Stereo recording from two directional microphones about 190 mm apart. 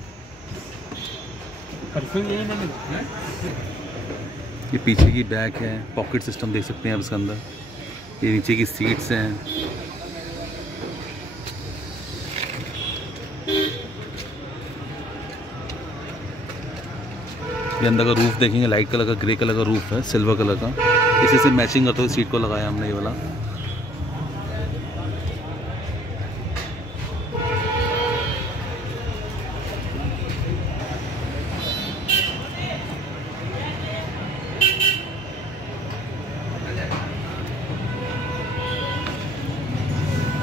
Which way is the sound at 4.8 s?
20° left (ahead or behind).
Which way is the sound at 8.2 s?
10° left (ahead or behind).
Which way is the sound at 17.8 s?
30° left (ahead or behind).